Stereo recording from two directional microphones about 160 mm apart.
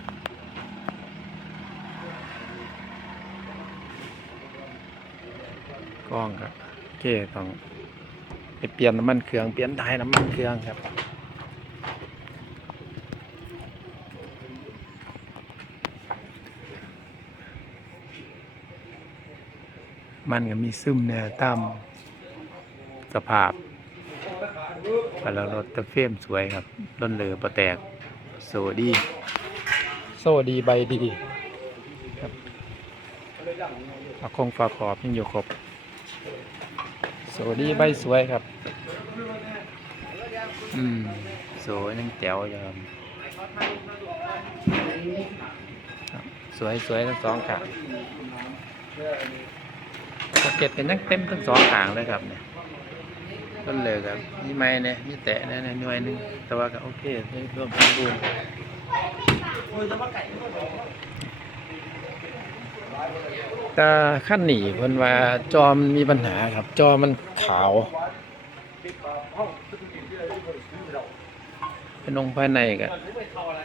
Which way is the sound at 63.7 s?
15° left (ahead or behind).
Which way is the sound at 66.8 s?
60° left (ahead or behind).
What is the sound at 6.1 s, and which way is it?
Speech, 10° right (ahead or behind).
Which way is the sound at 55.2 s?
20° left (ahead or behind).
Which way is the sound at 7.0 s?
15° left (ahead or behind).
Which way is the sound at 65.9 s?
25° left (ahead or behind).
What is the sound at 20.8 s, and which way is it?
Speech, 20° left (ahead or behind).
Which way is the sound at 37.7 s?
40° left (ahead or behind).